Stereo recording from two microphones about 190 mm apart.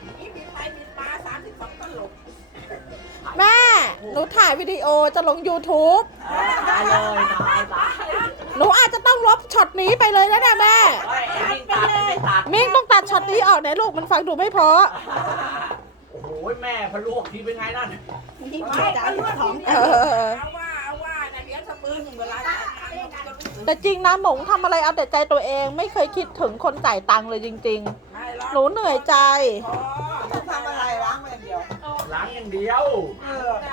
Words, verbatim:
นี่บินไปบินมาสามสิบสองตลบแม่หนูถ่ายวิดีโอจะลง ยูทูบ ได้เลยได้หนูอาจจะต้องลบช็อตนี้ไปเลยนะเนี่ยแม่มิ้งต้องตัดช็อตนี้ออกนะลูกมันฟังดูไม่พอโอ้โหแม่พะลวกทีเป็นไงนั่นนี่ไม่จะเอาของเอาว่าเอาว่านะเดี๋ยวจะปืนเวลาแต่จริงนะหมงทำอะไรเอาแต่ใจตัวเองไม่เคยคิดถึงคนจ่ายตังค์เลยจริงๆหนูเหนื่อยใจทำอะไรล้างอย่างเดียวล้างอย่างเดียว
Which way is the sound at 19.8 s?
15° left (ahead or behind).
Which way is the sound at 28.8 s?
10° left (ahead or behind).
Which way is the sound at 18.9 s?
35° left (ahead or behind).